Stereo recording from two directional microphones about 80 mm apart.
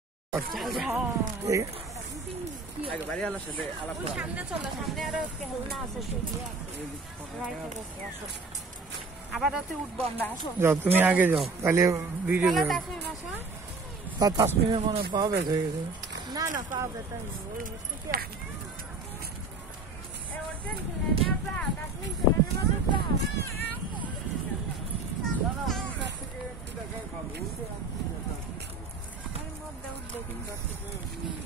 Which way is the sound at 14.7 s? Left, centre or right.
Right.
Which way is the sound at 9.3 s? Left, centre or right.
Centre.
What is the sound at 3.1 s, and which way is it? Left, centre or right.
Speech, centre.